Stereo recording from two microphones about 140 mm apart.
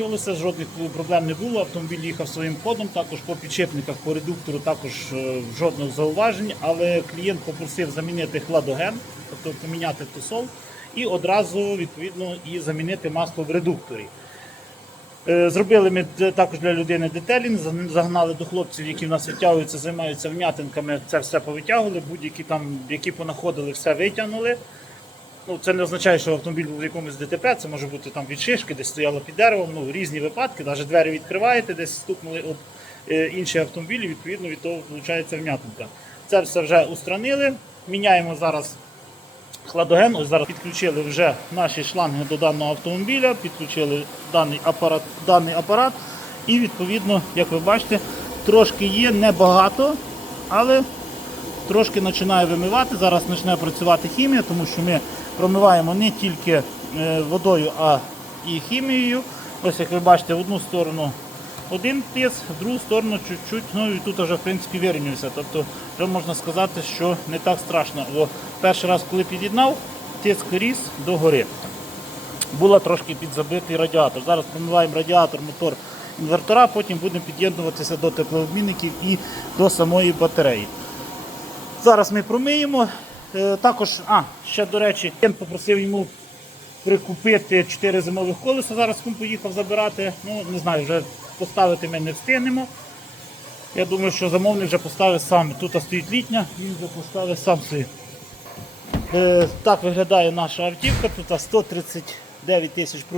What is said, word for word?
Жодних проблем не було, автомобіль їхав своїм ходом, також по підшипниках, по редуктору також жодних зауважень, але клієнт попросив замінити хладоген, тобто поміняти тосол і одразу відповідно і замінити масло в редукторі. Зробили ми також для людини детелінг, загнали до хлопців, які в нас витягуються, займаються вм'ятинками, це все повитягували, будь-які там, які понаходили, все витягнули. Ну, це не означає, що автомобіль був в якомусь ДТП, це може бути там від шишки, десь стояло під деревом, ну, різні випадки, навіть двері відкриваєте, десь стукнули об інші автомобілі, відповідно від того виходить вм'ятинка. Це все вже устранили, міняємо зараз хладоген, ось зараз підключили вже наші шланги до даного автомобіля, підключили даний апарат, даний апарат і відповідно, як ви бачите, трошки є, небагато, але трошки починає вимивати, зараз почне працювати хімія, тому що ми промиваємо не тільки водою, а і хімією. Ось як ви бачите, в одну сторону один тиск, в другу сторону чуть-чуть, ну і тут вже в принципі вирівнюється. Тобто вже можна сказати, що не так страшно. Бо перший раз, коли під'єднав, тиск ріс догори. Була трошки підзабитий радіатор. Зараз промиваємо радіатор, мотор, інвертора, потім будемо під'єднуватися до теплообмінників і до самої батареї. Зараз ми промиємо. Також, а, ще до речі, клієнт попросив йому прикупити чотири зимових колеса, зараз кум поїхав забирати, ну не знаю, вже поставити ми не встигнемо. Я думаю, що замовник вже поставить сам. Тут стоїть літня, він вже поставить сам собі. Так виглядає наша автівка, тут сто тридцять дев'ять тисяч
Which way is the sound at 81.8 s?
25° left (ahead or behind).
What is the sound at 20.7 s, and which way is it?
Speech, centre (ahead or behind).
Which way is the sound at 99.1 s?
30° left (ahead or behind).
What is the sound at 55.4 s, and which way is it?
Speech, 10° left (ahead or behind).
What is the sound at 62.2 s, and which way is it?
Speech, 5° left (ahead or behind).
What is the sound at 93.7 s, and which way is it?
Speech, 10° left (ahead or behind).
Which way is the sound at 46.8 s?
5° left (ahead or behind).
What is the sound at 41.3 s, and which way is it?
Speech, 10° left (ahead or behind).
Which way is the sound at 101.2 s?
25° left (ahead or behind).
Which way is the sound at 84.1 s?
15° left (ahead or behind).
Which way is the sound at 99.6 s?
10° left (ahead or behind).